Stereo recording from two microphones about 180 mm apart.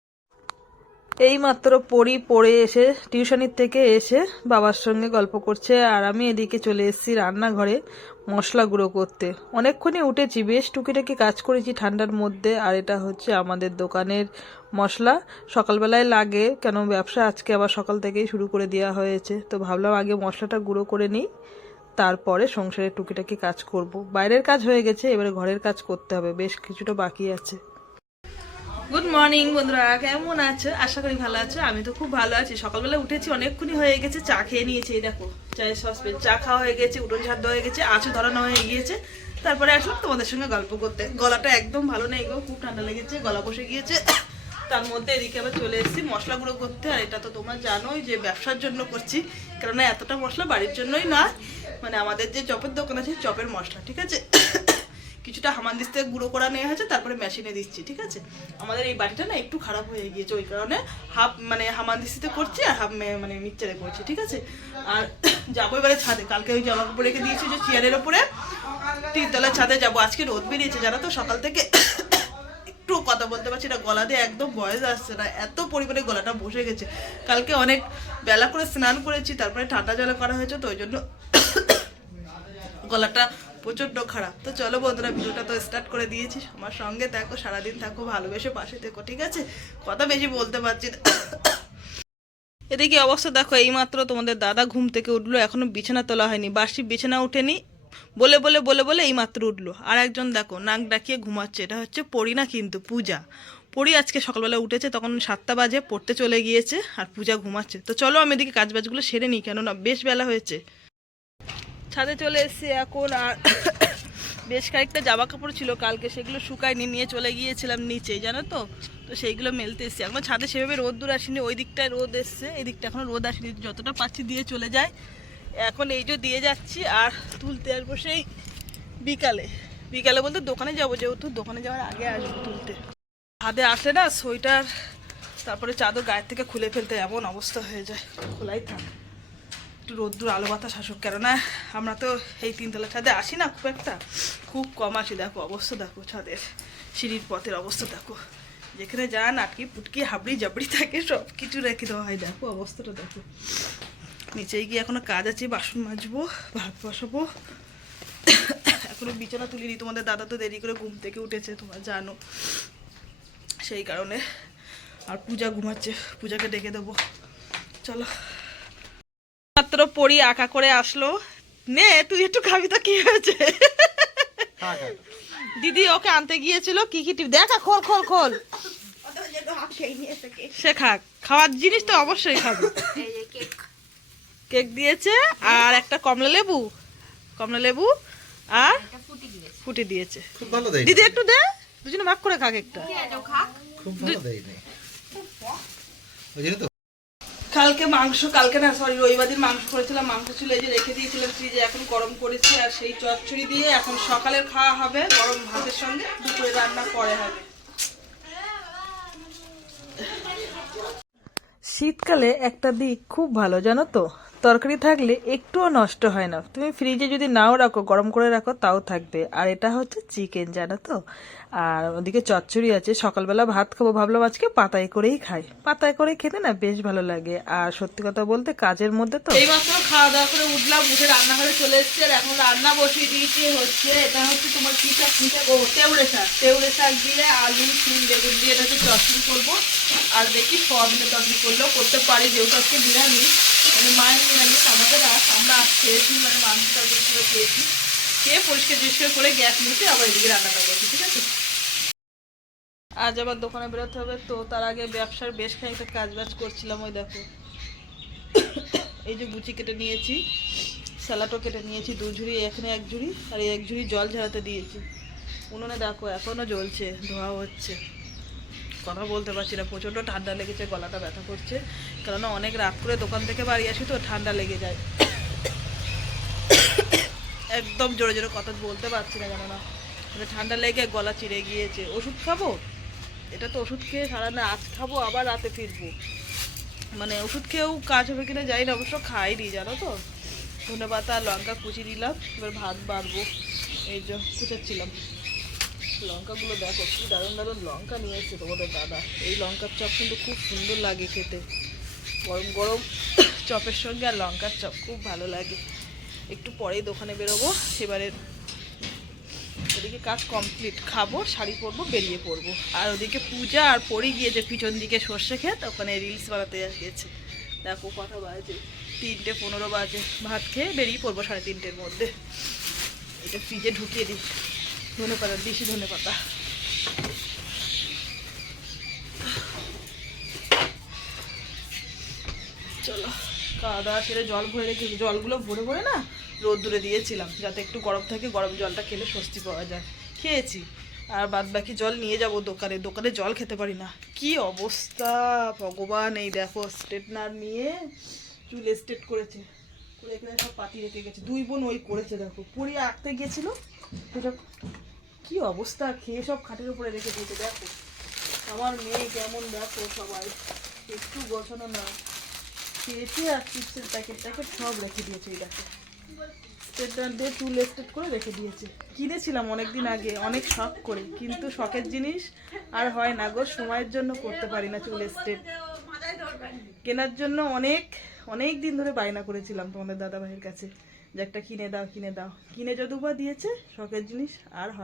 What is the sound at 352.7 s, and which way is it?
A woman's voice, 20° right (ahead or behind).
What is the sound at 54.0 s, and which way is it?
Cough, centre (ahead or behind).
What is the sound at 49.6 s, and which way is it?
Speech, 5° left (ahead or behind).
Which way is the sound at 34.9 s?
25° left (ahead or behind).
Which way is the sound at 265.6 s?
10° left (ahead or behind).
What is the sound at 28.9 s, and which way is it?
A woman's voice, 5° right (ahead or behind).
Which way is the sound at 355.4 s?
15° right (ahead or behind).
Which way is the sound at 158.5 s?
5° left (ahead or behind).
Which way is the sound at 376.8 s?
10° right (ahead or behind).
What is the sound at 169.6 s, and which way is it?
Speech, 10° right (ahead or behind).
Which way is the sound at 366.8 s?
Centre (ahead or behind).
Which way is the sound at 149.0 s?
5° left (ahead or behind).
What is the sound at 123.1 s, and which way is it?
Speech, 5° right (ahead or behind).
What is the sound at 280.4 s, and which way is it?
Speech, centre (ahead or behind).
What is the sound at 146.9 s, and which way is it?
Speech, 5° right (ahead or behind).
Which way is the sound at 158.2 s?
5° left (ahead or behind).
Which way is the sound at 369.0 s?
15° right (ahead or behind).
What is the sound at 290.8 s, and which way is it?
Speech, centre (ahead or behind).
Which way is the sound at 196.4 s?
80° right.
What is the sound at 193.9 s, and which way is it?
Speech, 90° right.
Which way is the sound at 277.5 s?
5° left (ahead or behind).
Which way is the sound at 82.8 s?
Centre (ahead or behind).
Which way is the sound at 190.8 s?
15° right (ahead or behind).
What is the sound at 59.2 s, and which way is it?
A woman's voice, 20° left (ahead or behind).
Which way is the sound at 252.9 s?
Centre (ahead or behind).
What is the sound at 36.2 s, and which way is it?
A woman's voice, 10° left (ahead or behind).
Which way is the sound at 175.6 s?
Centre (ahead or behind).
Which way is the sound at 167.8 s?
Centre (ahead or behind).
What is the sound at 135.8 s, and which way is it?
Speech, 5° left (ahead or behind).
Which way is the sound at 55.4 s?
5° left (ahead or behind).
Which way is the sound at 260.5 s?
25° left (ahead or behind).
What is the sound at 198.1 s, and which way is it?
Speech, 10° left (ahead or behind).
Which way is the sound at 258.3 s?
40° left (ahead or behind).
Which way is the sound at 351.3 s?
40° right (ahead or behind).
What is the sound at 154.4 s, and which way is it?
Speech, centre (ahead or behind).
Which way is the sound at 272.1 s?
5° left (ahead or behind).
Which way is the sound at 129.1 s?
Centre (ahead or behind).